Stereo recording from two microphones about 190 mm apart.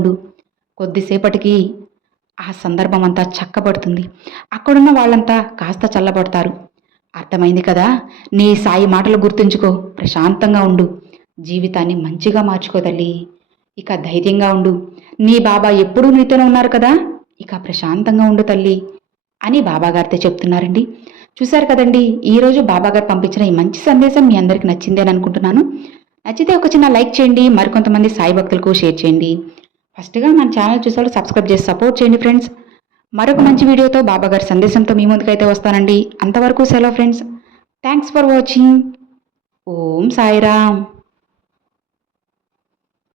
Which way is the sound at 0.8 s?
55° right (ahead or behind).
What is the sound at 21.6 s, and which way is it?
A woman's voice, 45° right (ahead or behind).